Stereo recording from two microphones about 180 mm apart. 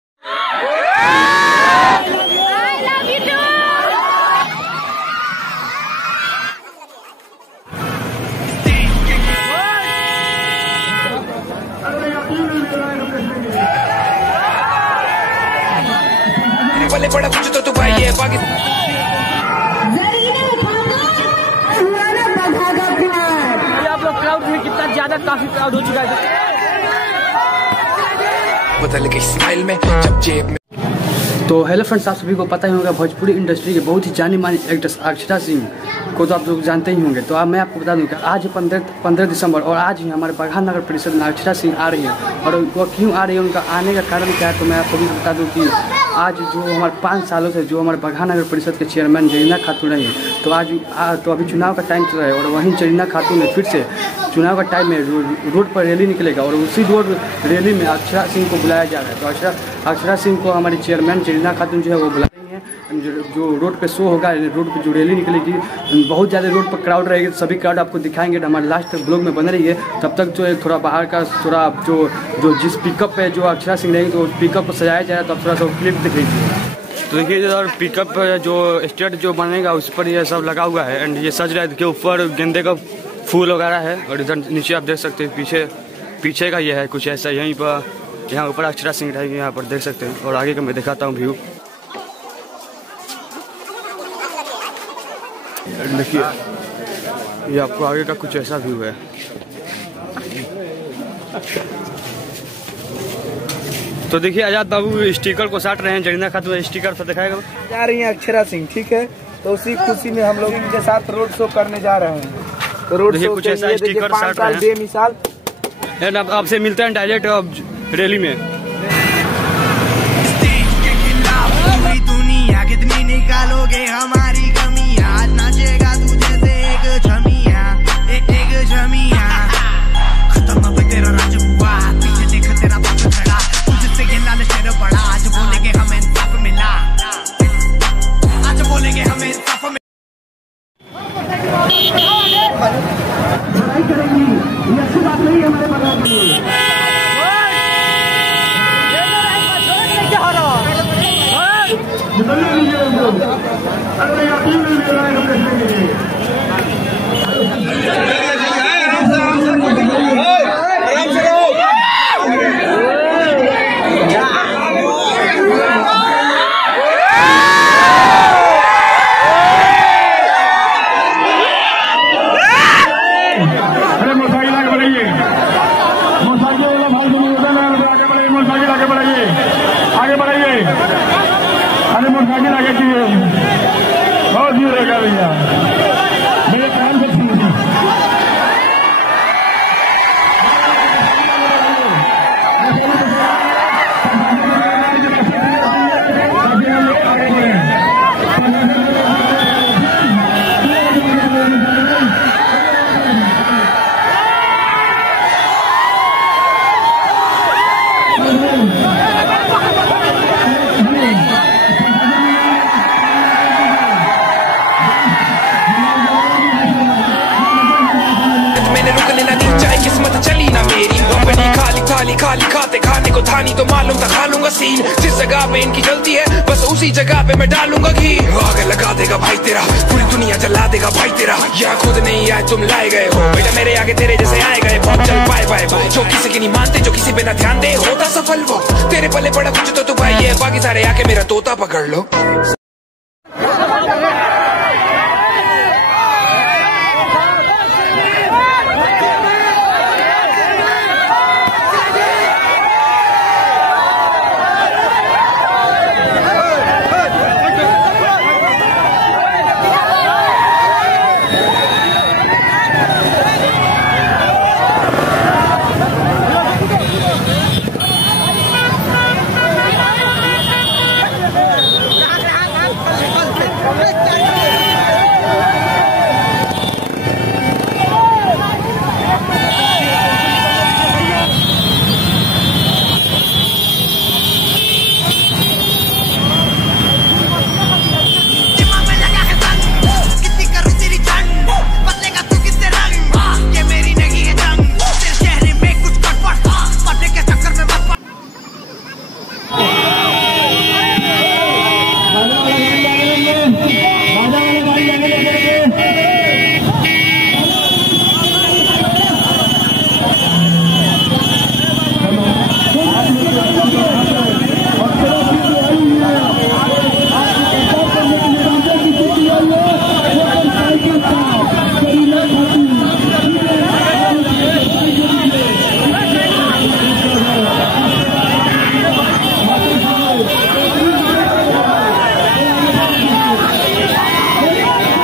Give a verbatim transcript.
पल्ले पड़ा कुछ तो तू भाई है पाकिस्तान आप लोग क्राउड में कितना ज्यादा काफी क्राउड हो चुका है बदल गई स्माइल में जब जेब में। तो हेलो फ्रेंड्स, आप सभी को पता ही होगा भोजपुरी इंडस्ट्री के बहुत ही जानी मानी एक्ट्रेस अक्षरा सिंह को तो आप लोग जानते ही होंगे। तो अब मैं आपको बता दूं कि आज पंद्रह पंद्रह दिसंबर और आज ही हमारे बगहा नगर परिषद में अक्षरा सिंह आ रही है। और वो क्यों आ रही है, उनका आने का कारण क्या है, तो मैं आप सभी को बता दूं कि आज जो हमारे पाँच सालों से जो हमारे बगहा नगर परिषद के चेयरमैन जरीना खातून रही है, तो आज आ, तो अभी चुनाव का टाइम चल रहा है और वहीं जरीना खातून ने फिर से चुनाव का टाइम में रो, रोड पर रैली निकलेगा और उसी रोड रैली में अक्षरा सिंह को बुलाया जा रहा है। तो अक्षरा अक्षरा सिंह को हमारी चेयरमैन जरीना खातून जो है वो बुला रही हैं। जो रोड पे शो होगा, रोड पे जो रैली निकलेगी, बहुत ज़्यादा रोड पर क्राउड रहेगी, सभी क्राउड आपको दिखाएंगे। हमारे लास्ट तक ब्लॉग में बने रहिए। तब तक जो है थोड़ा बाहर का थोड़ा जो जो जिस पिकअप पे जो अक्षरा सिंह रहेगी तो पिकअप को सजाया जाए, तो आप थोड़ा सा क्लिप दिख लीजिए। तो देखिए और पिकअप जो स्टेट जो बनेगा उस पर ये सब लगा हुआ है एंड ये सज रहा है के ऊपर गेंदे का फूल वगैरह है। और इधर नीचे आप देख सकते हैं पीछे पीछे का ये है कुछ ऐसा, यहीं पर यहाँ ऊपर अक्षरा सिंह रहेगी, यहाँ पर देख सकते हैं। और आगे का मैं दिखाता हूँ व्यू, देखिए ये आपको आगे का कुछ ऐसा व्यू है। तो देखिए आजाद बाबू स्टिकर को साट रहे हैं, जरीना खातून स्टिकर से दिखाएगा जा रही हैं अक्षरा सिंह, ठीक है। तो उसी खुशी में हम लोग इनके साथ रोड शो करने जा रहे हैं। तो रोड शो कुछ ऐसा स्टिकर साट रहे हैं बेमिसाल। एंड अब आपसे मिलते हैं डायरेक्ट रैली में। दुनिया कितनी निकालोगे हमारी कमियां, नाचेगा तू जैसे एक झमिया एक एक झमिया। खत्म अब तेरा राज हुआ, पीछे देख तेरा बाप खड़ा, तुझसे ये लाल शेर बड़ा। आज बोलेंगे हमें इंसाफ मिला, आज बोलेंगे हमें इंसाफ मिला। करेंगी ये अच्छी बात नहीं हमारे बगहा के लिए। अरे मोटरसाइकिल आगे चाहिए, बहुत दूर रहेगा भैया, मेरे काम से छीन दी। खाली खाली खाते खाने को थानी तो मालूम था खा लूंगा सीन, जिस जगह पे इनकी जलती है बस उसी जगह पे मैं डालूंगा घी। आग लगा देगा भाई तेरा, पूरी दुनिया जला देगा भाई तेरा, या खुद नहीं आए तुम लाए गए हो बेटा, मेरे आगे तेरे जैसे आए गए बहुत चल पाए पाए वो, जो किसी की नहीं मानते जो किसी पे ना ध्यान दे होता सफल वो, तेरे पल्ले पड़ा कुछ तो तू भाई है, बाकी सारे आके मेरा तोता पकड़ लो।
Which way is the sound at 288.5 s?
Centre (ahead or behind).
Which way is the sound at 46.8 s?
Centre (ahead or behind).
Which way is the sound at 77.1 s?
10° right (ahead or behind).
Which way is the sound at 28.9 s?
5° right (ahead or behind).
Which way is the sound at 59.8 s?
Centre (ahead or behind).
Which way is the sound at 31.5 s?
Centre (ahead or behind).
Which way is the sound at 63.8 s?
Centre (ahead or behind).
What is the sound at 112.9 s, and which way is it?
Speech, centre (ahead or behind).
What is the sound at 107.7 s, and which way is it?
Speech, 5° left (ahead or behind).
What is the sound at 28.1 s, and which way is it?
Run, 60° left (ahead or behind).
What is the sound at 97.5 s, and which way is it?
Speech, 20° right (ahead or behind).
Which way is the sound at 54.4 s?
Centre (ahead or behind).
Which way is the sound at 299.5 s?
35° right (ahead or behind).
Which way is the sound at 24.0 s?
Centre (ahead or behind).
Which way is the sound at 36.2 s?
Centre (ahead or behind).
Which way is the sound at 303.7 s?
55° right (ahead or behind).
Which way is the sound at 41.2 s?
Centre (ahead or behind).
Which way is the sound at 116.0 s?
Centre (ahead or behind).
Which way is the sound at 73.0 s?
Centre (ahead or behind).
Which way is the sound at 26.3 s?
60° left (ahead or behind).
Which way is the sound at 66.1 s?
5° right (ahead or behind).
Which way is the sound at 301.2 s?
40° right (ahead or behind).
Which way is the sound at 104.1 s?
Centre (ahead or behind).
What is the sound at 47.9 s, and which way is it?
A man's voice, 5° left (ahead or behind).